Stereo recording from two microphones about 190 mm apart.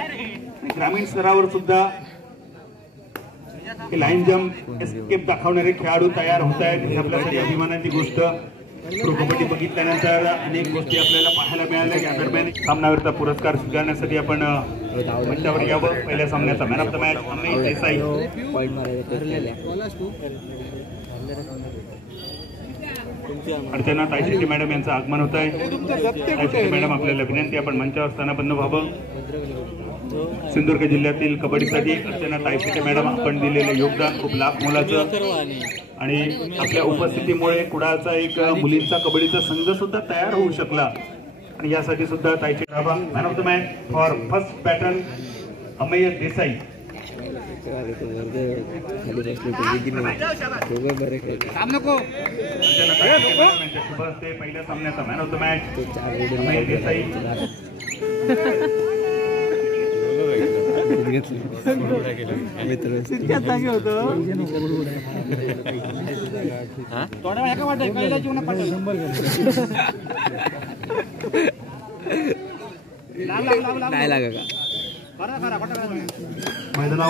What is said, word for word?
आणि ग्रामीण स्तरावर सुद्धा लाईन जम्प एस्केप दाखवणारे खेळाडू तयार होत आहेत. ही आपल्यासाठी अभिमानाची गोष्ट. प्रो कबड्डी बघितल्यानंतर अनेक गोष्टी आपल्याला पाहायला मिळाल्या. या दरम्यान सामनावीरचा पुरस्कार स्वीकारण्यासाठी आपण मंचावर यावं. पहिल्या सामन्याचा man of the match Amit Desai. Archana तायशेट्टी madam यांचं आगमन होत आहे. तायशेट्टी मॅडम आपल्याला विनंती आपण मंचावर स्थानापन्न व्हावं. सिंधुदुर्ग जिल्ह्यातील कबड्डीसाठी अर्चना तायशेट्टी मॅडम आपण दिलेले योगदान खूप लाख मोलाचं आणि आपल्या उपस्थितीमुळे कुडाचा एक मुलींचा कबड्डीचा संघ सुद्धा तयार होऊ शकला आणि यासाठी सुद्धा तायशेट्टी man of the match for first pattern Amit Desai. शुभ असते पहिल्या सामन्याचा man of the match Amit Desai. नाही लागा का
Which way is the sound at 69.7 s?
65° left (ahead or behind).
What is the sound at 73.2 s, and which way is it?
A man's voice, 50° left (ahead or behind).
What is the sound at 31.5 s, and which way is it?
A man's voice, 20° left (ahead or behind).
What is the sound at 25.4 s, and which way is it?
Speech, 40° left (ahead or behind).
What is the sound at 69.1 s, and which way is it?
Speech, 15° left (ahead or behind).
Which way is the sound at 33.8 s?
50° left (ahead or behind).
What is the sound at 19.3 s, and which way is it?
Speech, 65° left (ahead or behind).